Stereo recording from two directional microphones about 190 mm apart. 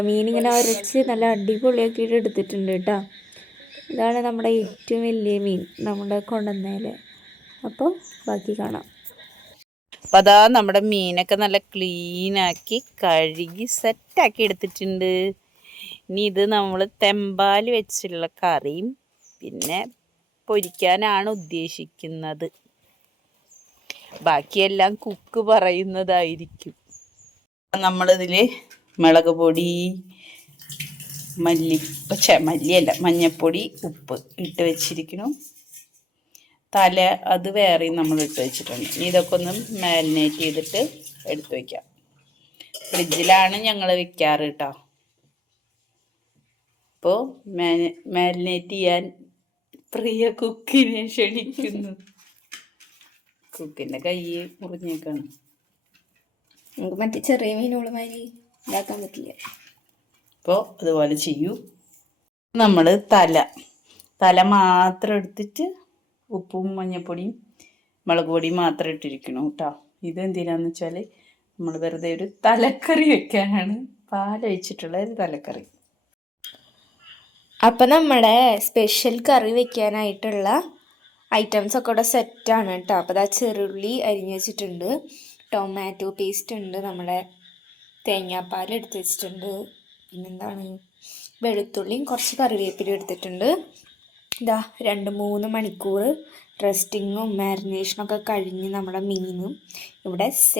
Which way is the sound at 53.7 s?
10° left (ahead or behind).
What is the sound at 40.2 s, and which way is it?
Speech, 10° left (ahead or behind).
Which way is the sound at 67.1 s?
5° left (ahead or behind).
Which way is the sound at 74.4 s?
5° left (ahead or behind).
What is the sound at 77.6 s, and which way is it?
Speech, centre (ahead or behind).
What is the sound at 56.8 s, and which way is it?
Speech, 35° left (ahead or behind).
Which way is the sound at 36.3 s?
Centre (ahead or behind).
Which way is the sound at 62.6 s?
5° left (ahead or behind).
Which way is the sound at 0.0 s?
10° left (ahead or behind).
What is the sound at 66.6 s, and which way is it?
Speech, 5° right (ahead or behind).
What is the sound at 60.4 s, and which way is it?
Speech, 15° left (ahead or behind).